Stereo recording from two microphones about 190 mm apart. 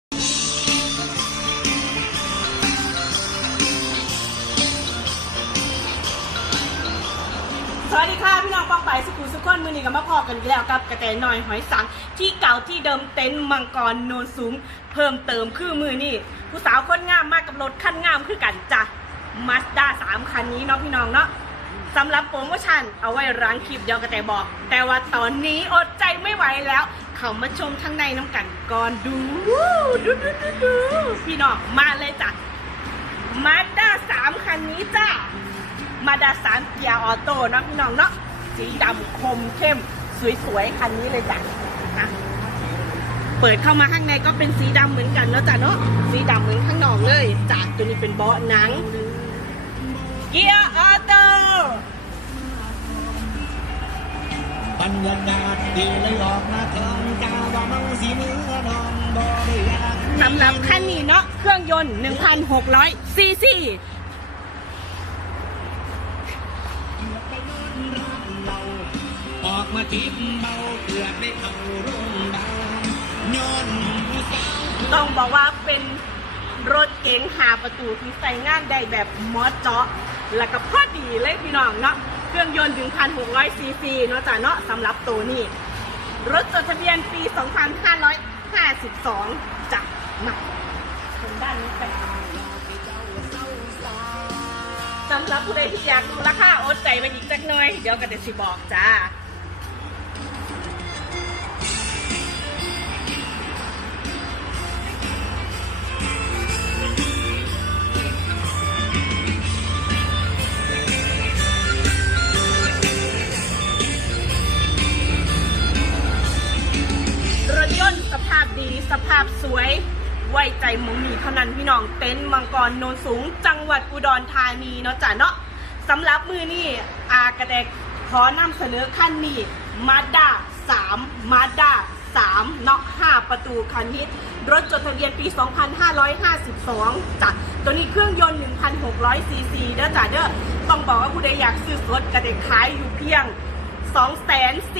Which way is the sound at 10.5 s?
Centre (ahead or behind).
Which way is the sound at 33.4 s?
10° right (ahead or behind).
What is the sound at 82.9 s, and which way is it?
A woman's voice, 10° right (ahead or behind).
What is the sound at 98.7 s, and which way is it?
A woman's voice, 60° right (ahead or behind).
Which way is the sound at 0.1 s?
25° right (ahead or behind).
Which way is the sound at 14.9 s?
5° left (ahead or behind).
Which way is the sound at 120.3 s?
10° right (ahead or behind).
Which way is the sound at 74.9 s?
20° right (ahead or behind).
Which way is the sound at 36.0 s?
15° right (ahead or behind).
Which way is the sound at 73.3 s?
35° left (ahead or behind).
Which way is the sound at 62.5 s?
60° right (ahead or behind).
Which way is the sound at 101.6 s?
50° right (ahead or behind).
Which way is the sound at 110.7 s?
60° right (ahead or behind).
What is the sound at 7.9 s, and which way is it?
A man's voice, 10° right (ahead or behind).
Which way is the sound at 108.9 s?
50° right (ahead or behind).